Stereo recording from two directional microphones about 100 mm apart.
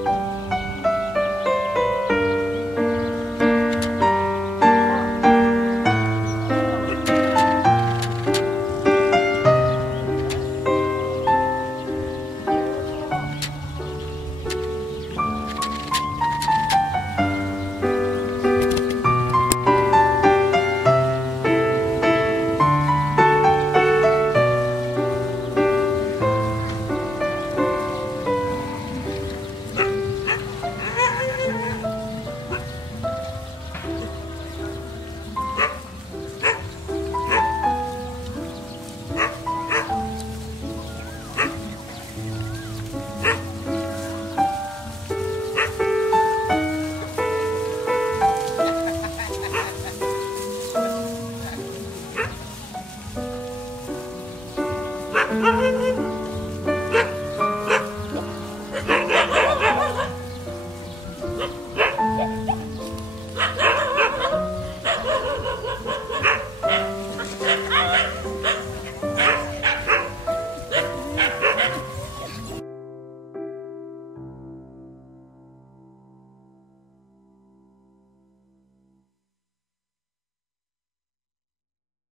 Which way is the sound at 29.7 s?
40° left (ahead or behind).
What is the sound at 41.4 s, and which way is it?
Bow-wow, 25° left (ahead or behind).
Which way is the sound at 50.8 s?
5° left (ahead or behind).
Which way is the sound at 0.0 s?
Centre (ahead or behind).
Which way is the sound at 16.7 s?
Centre (ahead or behind).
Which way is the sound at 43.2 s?
20° left (ahead or behind).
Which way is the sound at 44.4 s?
Centre (ahead or behind).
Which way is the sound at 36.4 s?
30° left (ahead or behind).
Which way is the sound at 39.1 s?
25° left (ahead or behind).